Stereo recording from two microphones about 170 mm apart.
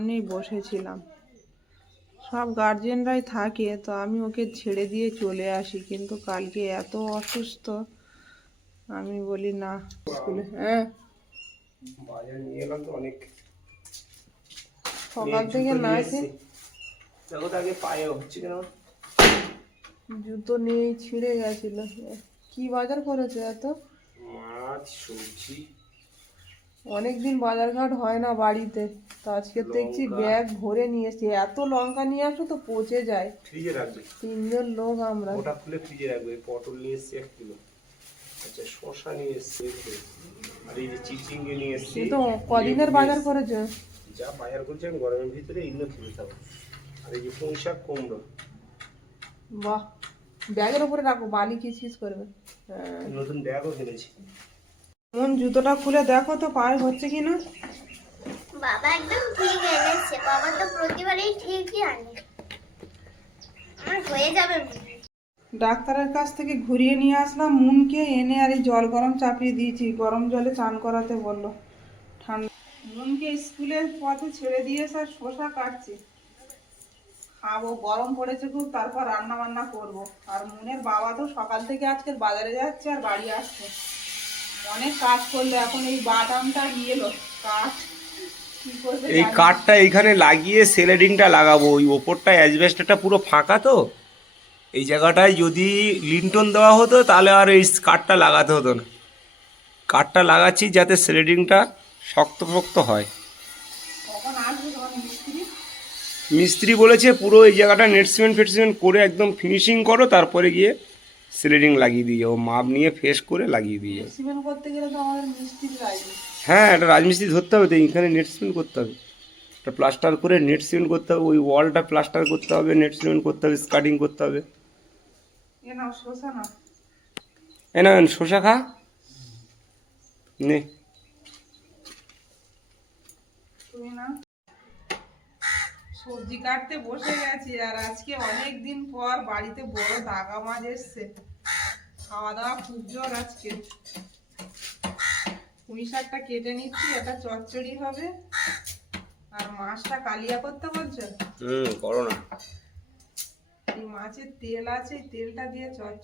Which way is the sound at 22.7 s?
20° left (ahead or behind).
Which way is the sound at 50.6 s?
20° left (ahead or behind).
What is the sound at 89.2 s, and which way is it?
Speech, 10° right (ahead or behind).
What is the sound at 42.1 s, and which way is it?
Speech, 15° left (ahead or behind).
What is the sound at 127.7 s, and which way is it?
Speech, 5° right (ahead or behind).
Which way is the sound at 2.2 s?
Centre (ahead or behind).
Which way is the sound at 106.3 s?
Centre (ahead or behind).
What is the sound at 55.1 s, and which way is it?
Speech, centre (ahead or behind).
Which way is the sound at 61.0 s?
Centre (ahead or behind).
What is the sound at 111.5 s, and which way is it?
Speech, 5° right (ahead or behind).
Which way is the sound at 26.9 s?
15° left (ahead or behind).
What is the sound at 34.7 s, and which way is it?
Speech, 15° left (ahead or behind).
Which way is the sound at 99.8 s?
5° right (ahead or behind).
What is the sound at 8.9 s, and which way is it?
A woman's voice, centre (ahead or behind).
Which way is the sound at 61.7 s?
Centre (ahead or behind).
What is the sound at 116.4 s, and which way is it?
Speech, centre (ahead or behind).